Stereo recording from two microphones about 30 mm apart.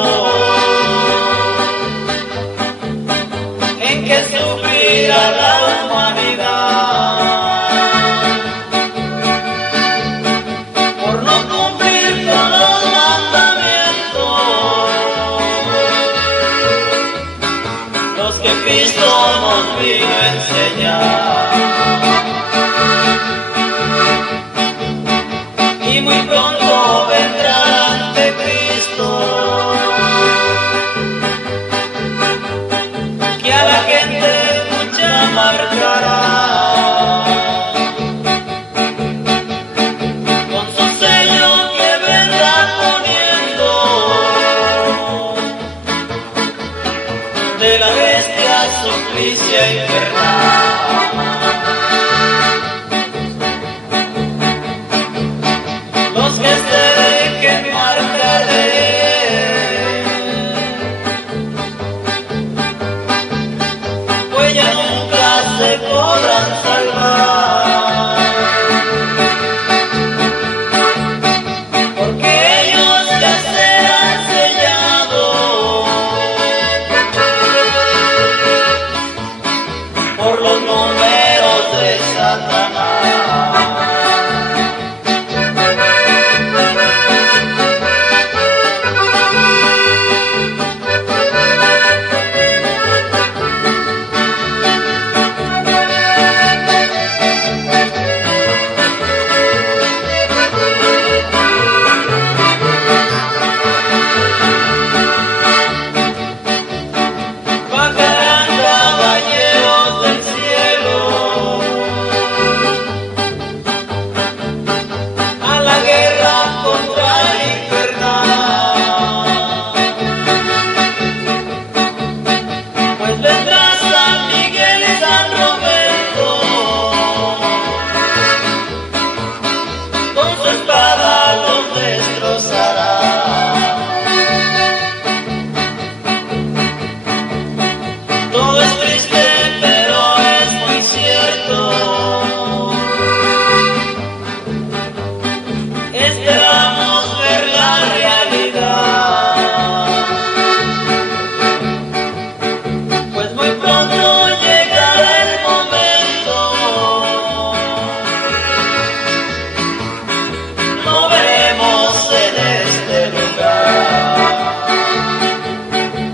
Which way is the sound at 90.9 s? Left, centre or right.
Left.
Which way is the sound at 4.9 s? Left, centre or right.
Left.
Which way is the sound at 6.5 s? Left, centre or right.
Left.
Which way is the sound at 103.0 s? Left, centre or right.
Left.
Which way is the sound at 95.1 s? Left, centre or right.
Left.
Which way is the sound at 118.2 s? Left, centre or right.
Left.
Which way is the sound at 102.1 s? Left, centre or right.
Left.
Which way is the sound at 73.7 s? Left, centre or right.
Left.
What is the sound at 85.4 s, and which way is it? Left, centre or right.
Accordion, left.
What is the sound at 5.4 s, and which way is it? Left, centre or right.
Music, left.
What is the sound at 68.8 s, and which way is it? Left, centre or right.
Music, left.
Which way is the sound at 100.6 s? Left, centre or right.
Left.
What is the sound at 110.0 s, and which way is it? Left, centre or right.
Music, left.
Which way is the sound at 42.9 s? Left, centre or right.
Left.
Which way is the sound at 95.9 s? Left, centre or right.
Left.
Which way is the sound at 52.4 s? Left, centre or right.
Left.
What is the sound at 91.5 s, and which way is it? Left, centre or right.
Accordion, left.